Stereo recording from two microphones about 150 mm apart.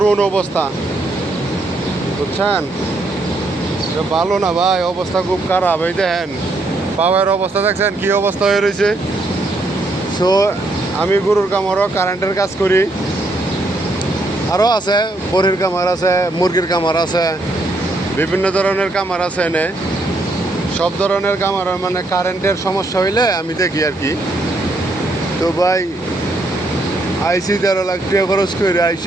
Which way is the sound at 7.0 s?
10° right (ahead or behind).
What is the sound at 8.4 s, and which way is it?
Speech, centre (ahead or behind).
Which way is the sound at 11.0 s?
10° left (ahead or behind).